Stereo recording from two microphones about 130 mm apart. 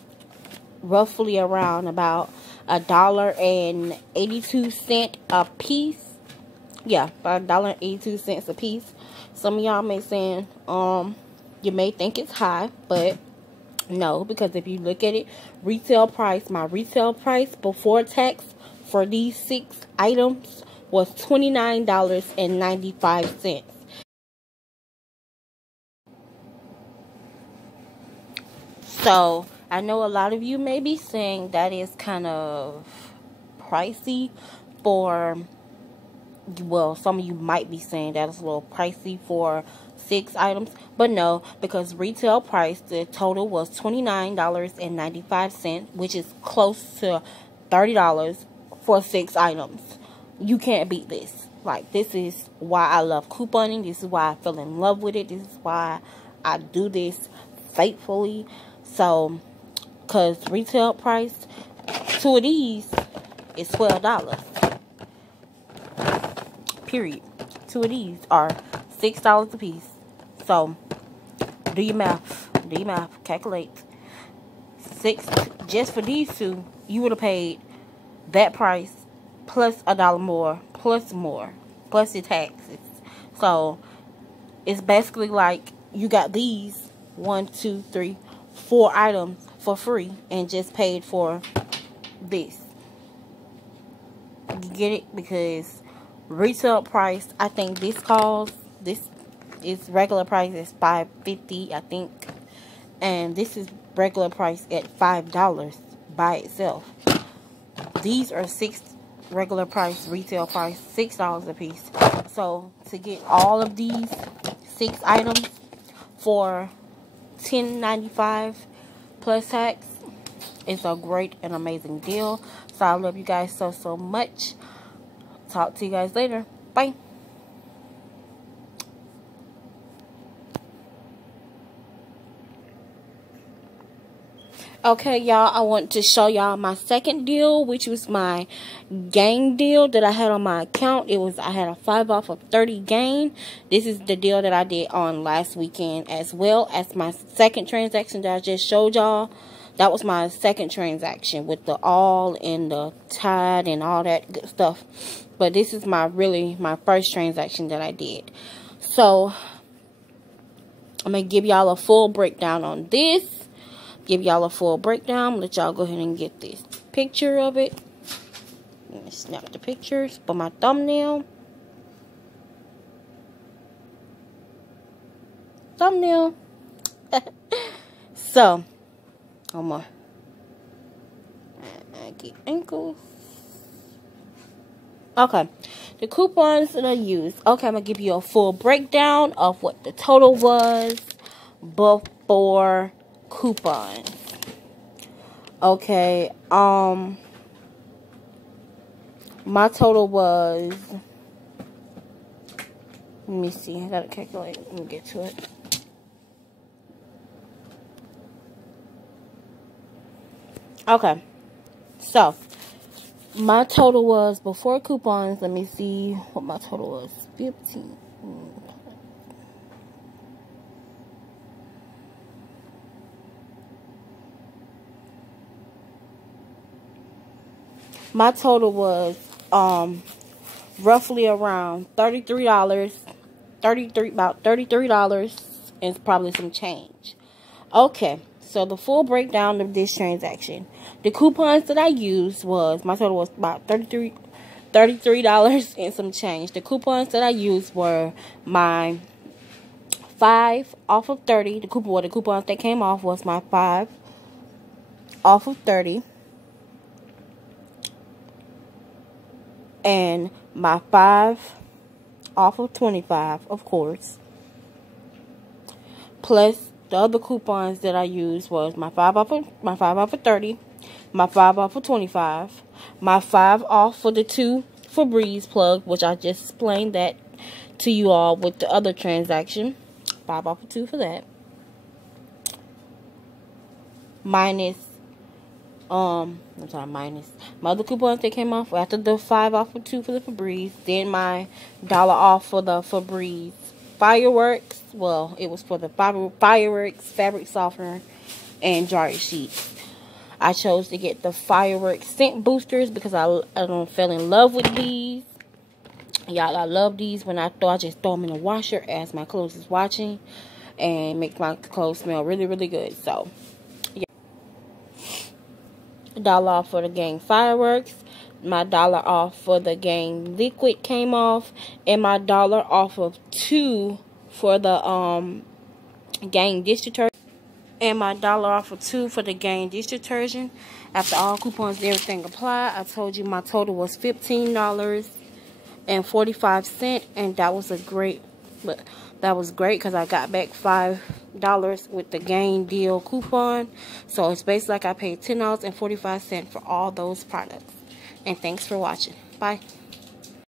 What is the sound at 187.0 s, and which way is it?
A woman's voice, 15° right (ahead or behind).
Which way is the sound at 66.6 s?
Centre (ahead or behind).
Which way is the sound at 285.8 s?
Centre (ahead or behind).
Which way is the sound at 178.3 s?
10° left (ahead or behind).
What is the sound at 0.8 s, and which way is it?
A woman's voice, 10° left (ahead or behind).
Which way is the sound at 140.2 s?
5° left (ahead or behind).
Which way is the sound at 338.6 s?
5° left (ahead or behind).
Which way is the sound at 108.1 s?
Centre (ahead or behind).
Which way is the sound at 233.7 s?
Centre (ahead or behind).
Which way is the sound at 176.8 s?
10° left (ahead or behind).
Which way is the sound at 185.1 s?
5° left (ahead or behind).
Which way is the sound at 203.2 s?
20° left (ahead or behind).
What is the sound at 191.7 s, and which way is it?
Speech, 5° left (ahead or behind).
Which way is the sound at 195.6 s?
20° left (ahead or behind).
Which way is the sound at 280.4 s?
15° right (ahead or behind).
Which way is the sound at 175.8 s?
10° left (ahead or behind).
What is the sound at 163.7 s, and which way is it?
A woman's voice, 5° left (ahead or behind).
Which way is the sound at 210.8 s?
5° right (ahead or behind).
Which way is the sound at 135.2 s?
5° right (ahead or behind).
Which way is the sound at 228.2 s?
20° right (ahead or behind).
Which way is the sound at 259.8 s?
15° right (ahead or behind).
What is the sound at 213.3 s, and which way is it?
Speech, 35° right (ahead or behind).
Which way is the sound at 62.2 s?
Centre (ahead or behind).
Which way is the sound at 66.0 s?
10° left (ahead or behind).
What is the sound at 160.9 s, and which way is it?
A woman's voice, centre (ahead or behind).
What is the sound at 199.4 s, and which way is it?
A woman's voice, 20° left (ahead or behind).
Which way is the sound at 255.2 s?
25° right (ahead or behind).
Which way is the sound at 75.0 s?
Centre (ahead or behind).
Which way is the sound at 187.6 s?
Centre (ahead or behind).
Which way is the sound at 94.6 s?
Centre (ahead or behind).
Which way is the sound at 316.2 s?
5° left (ahead or behind).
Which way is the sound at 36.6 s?
5° left (ahead or behind).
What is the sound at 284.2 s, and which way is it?
Speech, 10° right (ahead or behind).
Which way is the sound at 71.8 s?
5° right (ahead or behind).